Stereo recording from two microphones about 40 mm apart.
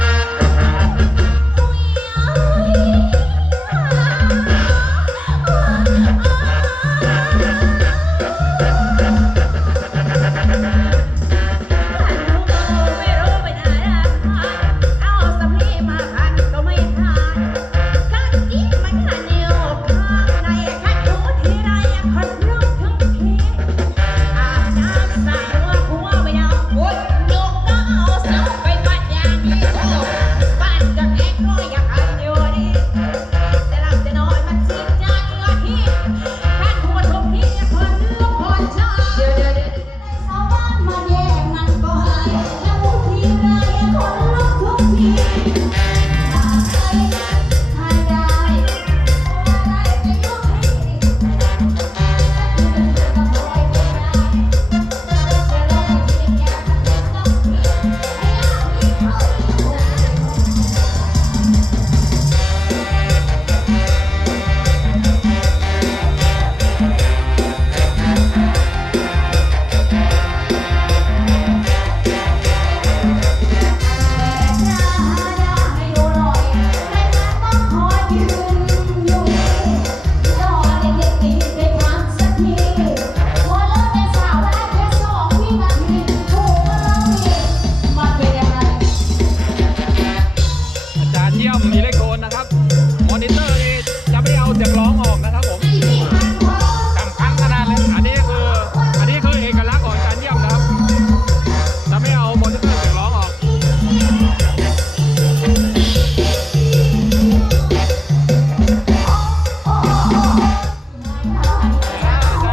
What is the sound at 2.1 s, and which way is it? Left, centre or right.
Music, right.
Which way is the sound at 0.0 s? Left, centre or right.
Right.